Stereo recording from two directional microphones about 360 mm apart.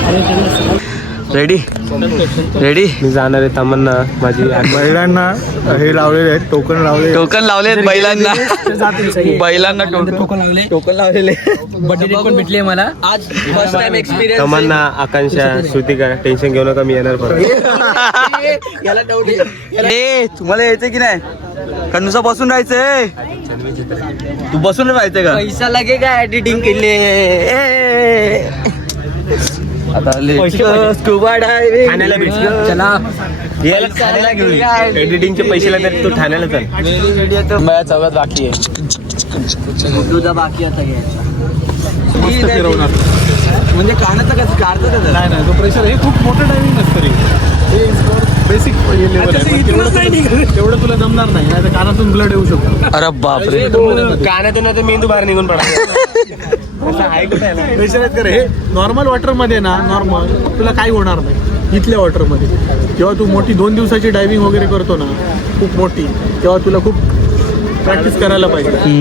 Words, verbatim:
ready ready मी जाणार आहे तमन्ना माझी बैलांना हे लावलेले आहेत टोकन लावले टोकन लावले आहेत बैलांना बैलांना टोकन लावले टोकन लावलेले बर्थडे पण भेटले मला आज फर्स्ट टाइम एक्सपिरियन्स तमन्ना आकांक्षा श्रुतिका टेन्शन घेऊ नका मी येणार परत याला डाऊट ए तुम्हाला यायचं की नाही का नुसतं बसून राहायचंय तू बसून राहायचंय का पैसा लागे का एडिटिंग केली आता स्कूबा डायव्हिंग ठाण्याला भेटलो चला याला ठाण्याला घेऊन एडिटिंगचे पैसे लागतात तू ठाण्याला चल माझ्या चौघात बाकी आहे तुझा बाकी आता घ्यायचा म्हणजे कानाचं कसं काढतं नाही नाही तो प्रेशर हे खूप मोठं डायव्हिंग नसतं रे बेसिक लेवल आहे तेवढं तुला जमणार नाही नाही तर कानातून ब्लड येऊ शकतो अरे बापरे कानातून आता मेंदू बाहेर निघून पडा प्रेशर आहेत हे नॉर्मल वॉटर मध्ये ना नॉर्मल तुला काही होणार नाही इथल्या वॉटर मध्ये जेव्हा तू मोठी दोन दिवसाची डायव्हिंग वगैरे करतो ना खूप मोठी तेव्हा तुला खूप प्रॅक्टिस करायला पाहिजे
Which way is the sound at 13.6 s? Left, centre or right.
Left.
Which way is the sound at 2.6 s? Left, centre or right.
Centre.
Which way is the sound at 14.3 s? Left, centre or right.
Centre.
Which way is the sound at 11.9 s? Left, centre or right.
Left.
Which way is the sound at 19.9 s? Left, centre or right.
Centre.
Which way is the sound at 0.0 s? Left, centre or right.
Centre.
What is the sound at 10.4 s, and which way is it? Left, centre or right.
Speech, right.